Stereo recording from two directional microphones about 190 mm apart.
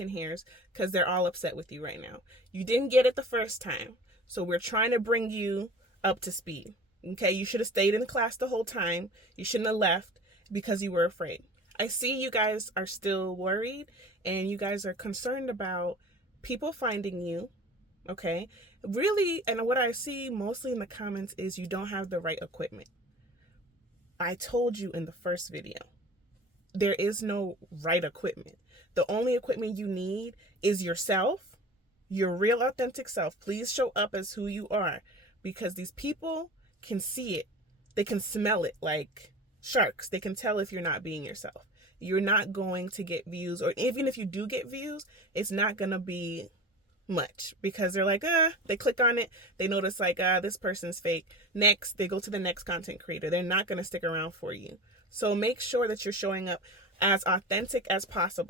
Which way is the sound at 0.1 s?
15° right (ahead or behind).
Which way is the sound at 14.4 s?
15° right (ahead or behind).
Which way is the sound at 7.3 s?
15° right (ahead or behind).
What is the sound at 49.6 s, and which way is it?
Speech, 15° right (ahead or behind).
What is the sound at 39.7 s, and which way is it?
Speech, 20° right (ahead or behind).